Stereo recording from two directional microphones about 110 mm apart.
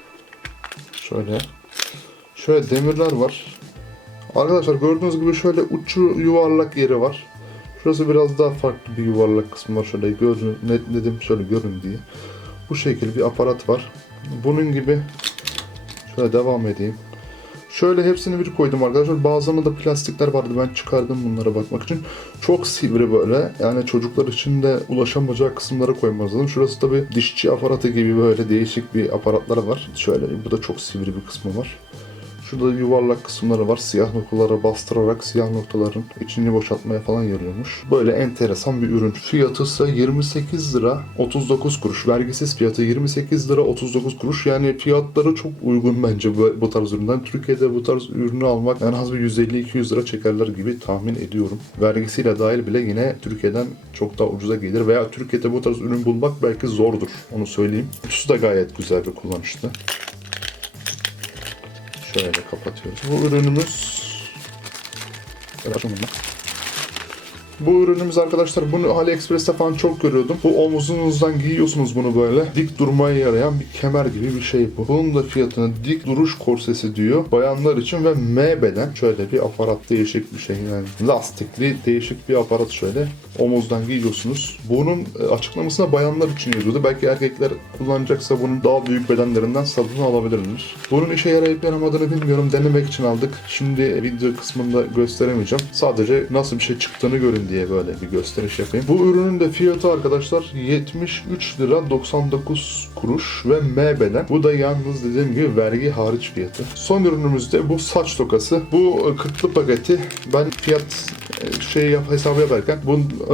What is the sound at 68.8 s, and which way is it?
Speech, 50° left (ahead or behind).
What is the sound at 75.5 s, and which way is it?
Speech, 50° left (ahead or behind).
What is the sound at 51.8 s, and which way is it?
Speech, 55° left (ahead or behind).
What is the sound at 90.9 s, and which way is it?
A man's voice, 45° left (ahead or behind).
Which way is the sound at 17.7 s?
45° left (ahead or behind).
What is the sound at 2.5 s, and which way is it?
Speech, 45° left (ahead or behind).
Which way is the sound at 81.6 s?
50° left (ahead or behind).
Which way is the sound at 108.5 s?
60° left (ahead or behind).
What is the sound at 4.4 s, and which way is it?
Speech, 40° left (ahead or behind).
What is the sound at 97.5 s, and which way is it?
A man's voice, 55° left (ahead or behind).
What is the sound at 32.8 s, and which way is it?
Speech, 45° left (ahead or behind).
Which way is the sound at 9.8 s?
45° left (ahead or behind).